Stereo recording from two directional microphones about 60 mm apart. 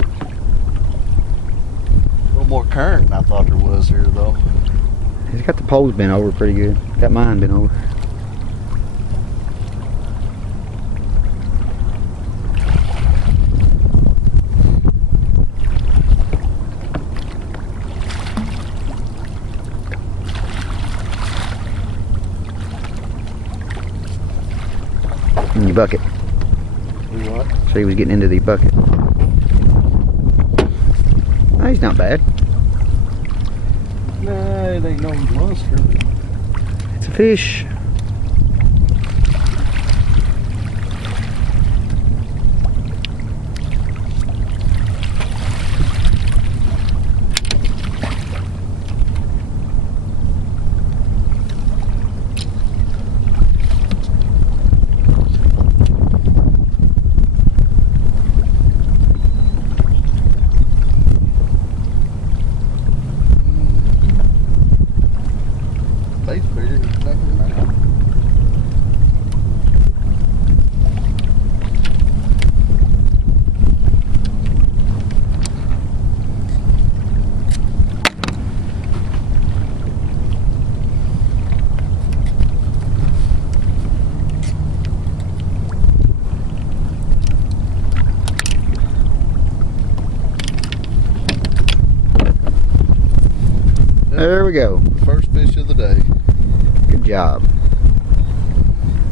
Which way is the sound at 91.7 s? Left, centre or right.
Centre.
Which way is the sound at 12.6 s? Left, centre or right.
Centre.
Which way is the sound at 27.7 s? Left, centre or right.
Right.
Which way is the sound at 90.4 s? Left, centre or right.
Centre.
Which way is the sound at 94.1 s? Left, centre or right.
Right.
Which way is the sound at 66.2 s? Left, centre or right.
Centre.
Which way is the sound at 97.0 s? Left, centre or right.
Right.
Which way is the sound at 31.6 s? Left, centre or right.
Right.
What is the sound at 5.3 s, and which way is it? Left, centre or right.
Speech, right.